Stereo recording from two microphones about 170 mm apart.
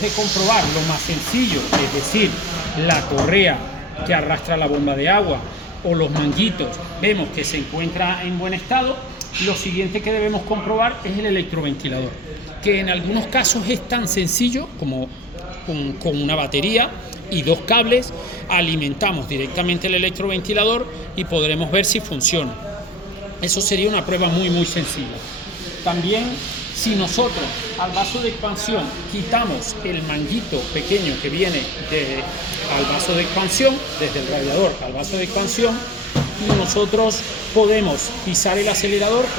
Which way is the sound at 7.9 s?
55° left (ahead or behind).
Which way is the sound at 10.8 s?
60° left (ahead or behind).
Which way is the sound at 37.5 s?
60° left (ahead or behind).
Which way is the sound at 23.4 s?
60° left (ahead or behind).